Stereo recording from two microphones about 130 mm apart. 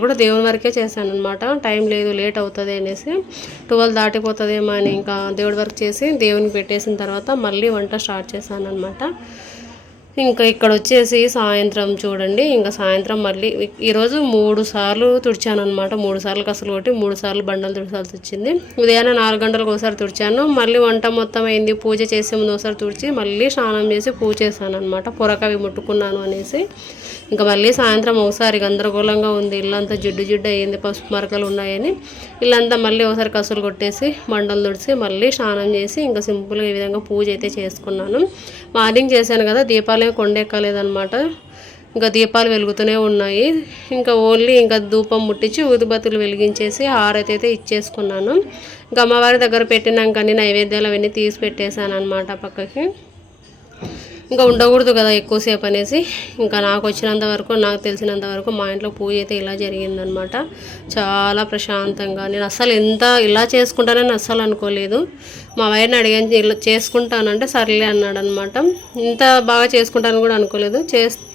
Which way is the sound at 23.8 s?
10° left (ahead or behind).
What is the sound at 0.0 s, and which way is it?
A woman's voice, 15° left (ahead or behind).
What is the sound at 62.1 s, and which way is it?
Speech, 5° right (ahead or behind).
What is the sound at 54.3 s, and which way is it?
Speech, 10° left (ahead or behind).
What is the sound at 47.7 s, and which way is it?
Speech, 10° left (ahead or behind).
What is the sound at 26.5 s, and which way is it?
Speech, 40° left (ahead or behind).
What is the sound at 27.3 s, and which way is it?
A woman's voice, 15° left (ahead or behind).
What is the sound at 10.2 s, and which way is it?
A woman's voice, 15° left (ahead or behind).